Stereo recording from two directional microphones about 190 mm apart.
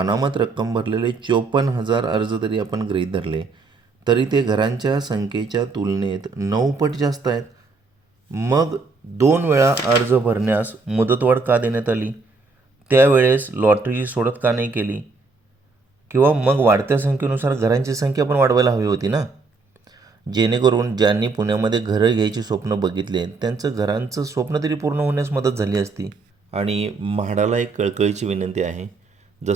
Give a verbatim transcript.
अनामत रक्कम भरलेले चोपन्न हजार अर्ज जरी आपण गृहीत धरले तरी ते घरांच्या संख्येच्या तुलनेत नऊ पट जास्त आहेत. मग दोन वेळा अर्ज भरण्यास मुदतवाढ का देण्यात आली? त्यावेळेस लॉटरी सोडत का नाही केली? किंवा मग वाढत्या संख्येनुसार घरांची संख्या पण वाढवायला हवी होती ना, जेणेकरून ज्यांनी पुण्यामध्ये घरं घ्यायची स्वप्न बघितले त्यांचं घरांचं स्वप्न तरी पूर्ण होण्यास मदत झाली असती. आणि म्हाडाला एक कळकळीची विनंती आहे,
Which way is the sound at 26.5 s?
30° right (ahead or behind).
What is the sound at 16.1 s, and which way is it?
Speech, 10° right (ahead or behind).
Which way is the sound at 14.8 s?
10° right (ahead or behind).